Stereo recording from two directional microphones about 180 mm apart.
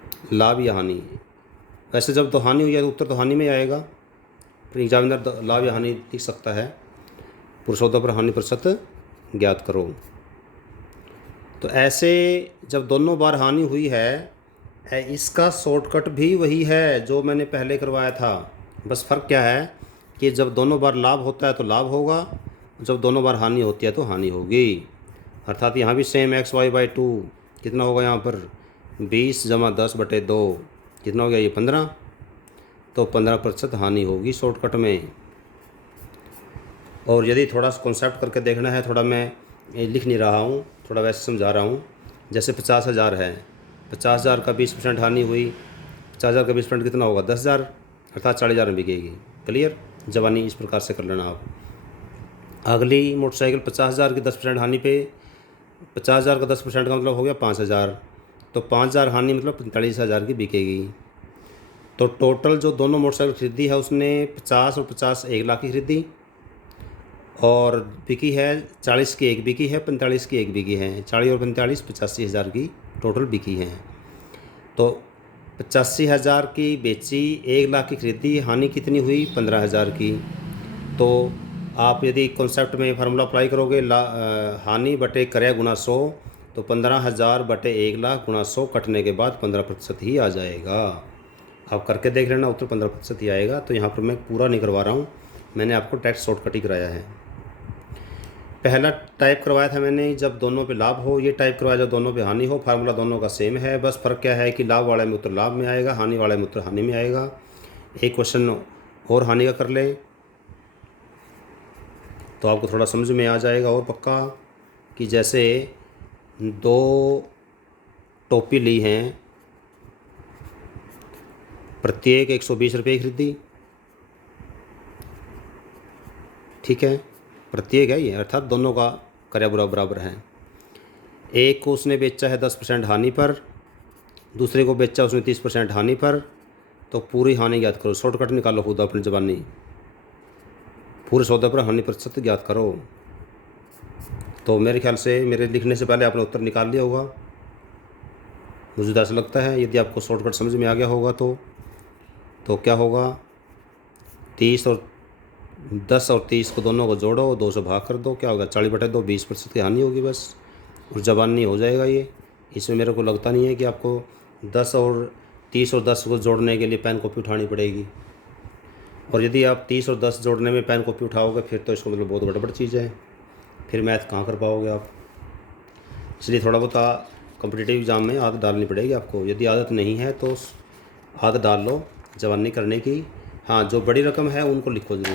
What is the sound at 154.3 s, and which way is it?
Speech, 55° left (ahead or behind).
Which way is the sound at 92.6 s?
55° left (ahead or behind).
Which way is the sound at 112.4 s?
60° left (ahead or behind).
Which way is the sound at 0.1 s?
55° left (ahead or behind).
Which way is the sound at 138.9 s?
55° left (ahead or behind).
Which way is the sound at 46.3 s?
55° left (ahead or behind).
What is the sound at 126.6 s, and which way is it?
A man's voice, 55° left (ahead or behind).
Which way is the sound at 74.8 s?
55° left (ahead or behind).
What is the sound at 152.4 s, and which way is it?
Speech, 55° left (ahead or behind).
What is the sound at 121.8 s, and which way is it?
Speech, 55° left (ahead or behind).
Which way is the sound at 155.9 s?
55° left (ahead or behind).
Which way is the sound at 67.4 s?
55° left (ahead or behind).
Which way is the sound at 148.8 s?
55° left (ahead or behind).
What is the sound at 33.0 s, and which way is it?
Speech, 55° left (ahead or behind).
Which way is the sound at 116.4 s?
55° left (ahead or behind).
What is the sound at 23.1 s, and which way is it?
Speech, 55° left (ahead or behind).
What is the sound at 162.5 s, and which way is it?
Speech, 55° left (ahead or behind).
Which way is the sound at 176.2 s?
60° left (ahead or behind).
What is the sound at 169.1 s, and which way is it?
Speech, 60° left (ahead or behind).